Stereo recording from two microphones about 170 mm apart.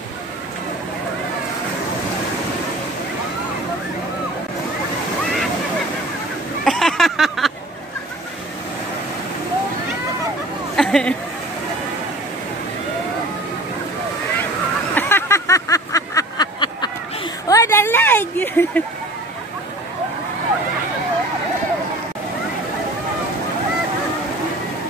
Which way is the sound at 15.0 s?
15° left (ahead or behind).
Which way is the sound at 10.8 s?
5° left (ahead or behind).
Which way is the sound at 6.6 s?
Centre (ahead or behind).